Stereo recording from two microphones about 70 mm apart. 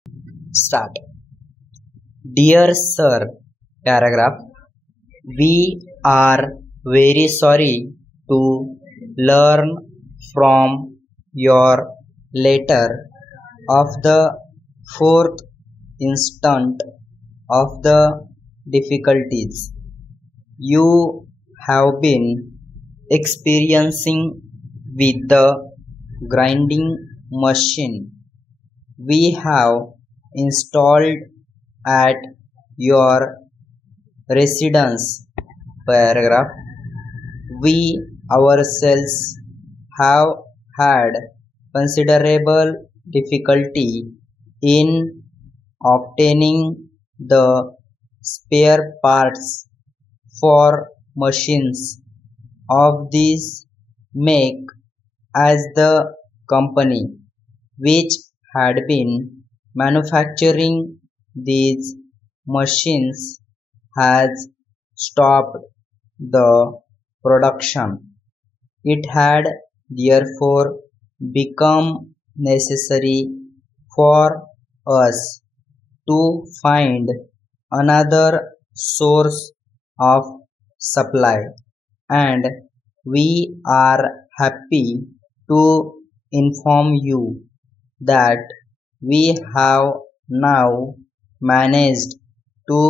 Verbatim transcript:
Start. Dear sir, paragraph. We are very sorry to learn from your letter of the fourth instant of the difficulties you have been experiencing with the grinding machine we have installed at your residence. Paragraph. We ourselves have had considerable difficulty in obtaining the spare parts for machines of this make as the company which had been manufacturing these machines has stopped the production. It had therefore become necessary for us to find another source of supply, and we are happy to inform you that we have now managed to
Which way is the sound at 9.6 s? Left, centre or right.
Centre.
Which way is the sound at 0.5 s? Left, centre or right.
Left.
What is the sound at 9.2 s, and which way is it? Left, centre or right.
Speech, left.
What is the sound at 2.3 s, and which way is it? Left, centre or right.
Speech, left.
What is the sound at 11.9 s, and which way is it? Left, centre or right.
Speech, centre.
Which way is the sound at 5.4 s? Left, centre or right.
Left.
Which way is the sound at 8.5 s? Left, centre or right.
Centre.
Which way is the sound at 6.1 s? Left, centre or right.
Left.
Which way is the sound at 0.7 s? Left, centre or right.
Left.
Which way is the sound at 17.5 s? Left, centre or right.
Centre.